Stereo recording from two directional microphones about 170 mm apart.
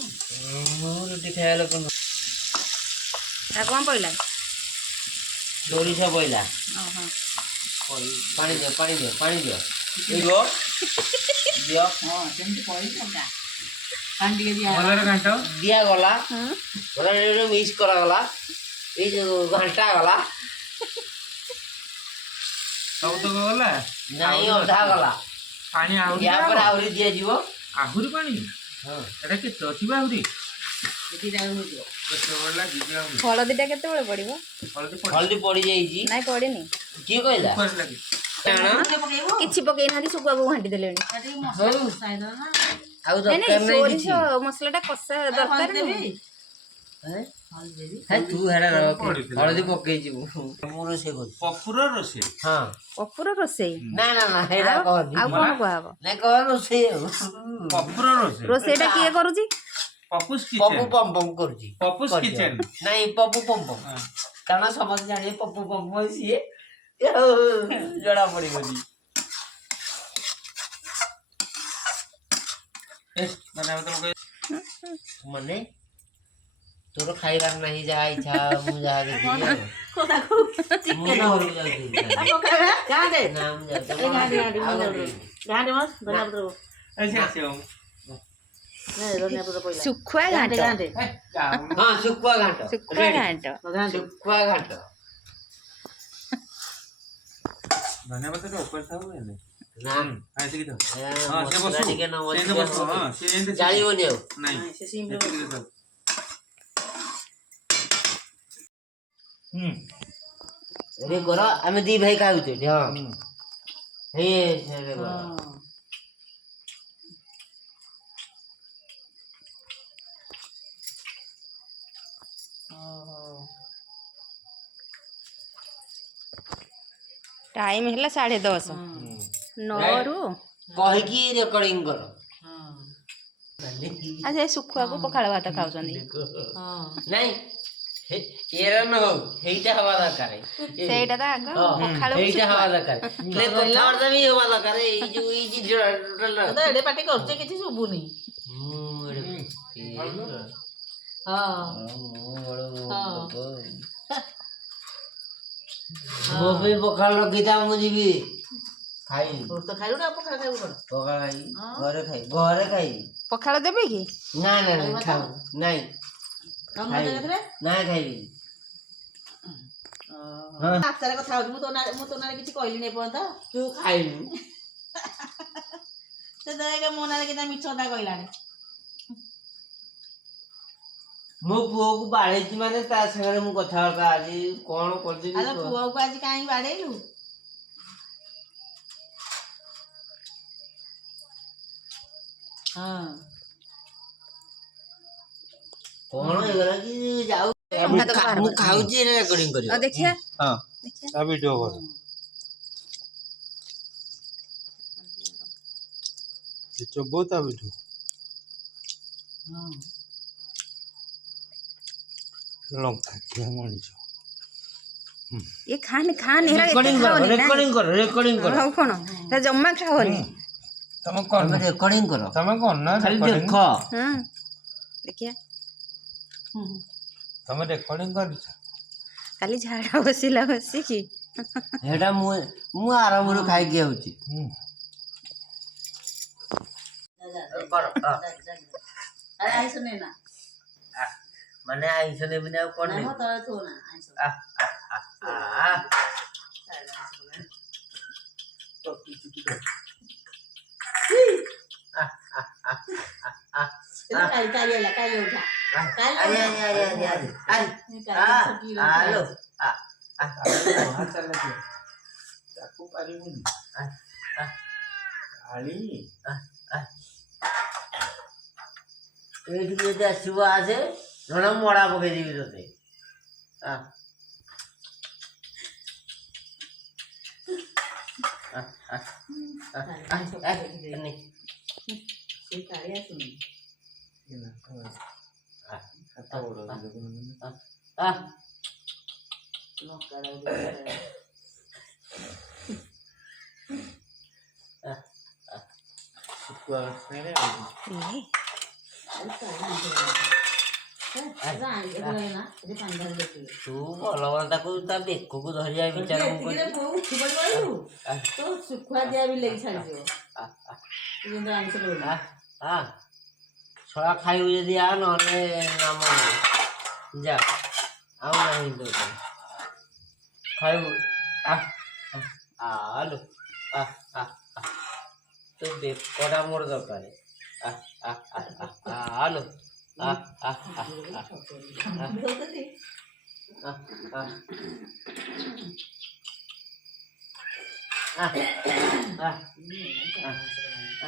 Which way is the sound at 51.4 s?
25° right (ahead or behind).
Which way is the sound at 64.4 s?
20° left (ahead or behind).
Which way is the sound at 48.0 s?
65° left (ahead or behind).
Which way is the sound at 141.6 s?
90° left.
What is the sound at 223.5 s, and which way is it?
A woman's voice, 10° left (ahead or behind).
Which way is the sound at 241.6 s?
5° left (ahead or behind).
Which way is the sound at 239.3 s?
25° right (ahead or behind).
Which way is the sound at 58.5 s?
5° left (ahead or behind).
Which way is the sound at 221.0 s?
15° right (ahead or behind).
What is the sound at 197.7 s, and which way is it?
A man's voice, 20° left (ahead or behind).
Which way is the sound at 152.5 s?
25° left (ahead or behind).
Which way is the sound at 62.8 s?
10° left (ahead or behind).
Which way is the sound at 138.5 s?
90° left.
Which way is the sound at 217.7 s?
Centre (ahead or behind).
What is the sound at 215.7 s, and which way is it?
A woman's voice, 10° left (ahead or behind).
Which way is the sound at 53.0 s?
10° left (ahead or behind).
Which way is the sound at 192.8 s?
15° left (ahead or behind).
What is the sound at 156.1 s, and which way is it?
Speech, 30° left (ahead or behind).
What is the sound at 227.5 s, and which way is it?
Speech, 20° right (ahead or behind).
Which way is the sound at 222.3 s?
15° right (ahead or behind).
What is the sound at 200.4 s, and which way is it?
Cricket, 15° left (ahead or behind).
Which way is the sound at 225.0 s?
10° left (ahead or behind).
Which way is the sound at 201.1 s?
30° right (ahead or behind).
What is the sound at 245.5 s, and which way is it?
Wail, 5° left (ahead or behind).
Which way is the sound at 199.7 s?
20° left (ahead or behind).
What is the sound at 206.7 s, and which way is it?
Cricket, 30° right (ahead or behind).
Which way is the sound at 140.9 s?
5° left (ahead or behind).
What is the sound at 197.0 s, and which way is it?
Speech, 35° left (ahead or behind).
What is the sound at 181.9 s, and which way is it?
A man's voice, 25° left (ahead or behind).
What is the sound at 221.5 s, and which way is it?
Speech, 20° left (ahead or behind).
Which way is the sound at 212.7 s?
30° right (ahead or behind).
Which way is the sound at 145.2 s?
90° left.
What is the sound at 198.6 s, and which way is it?
Speech, 65° left (ahead or behind).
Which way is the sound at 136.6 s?
15° left (ahead or behind).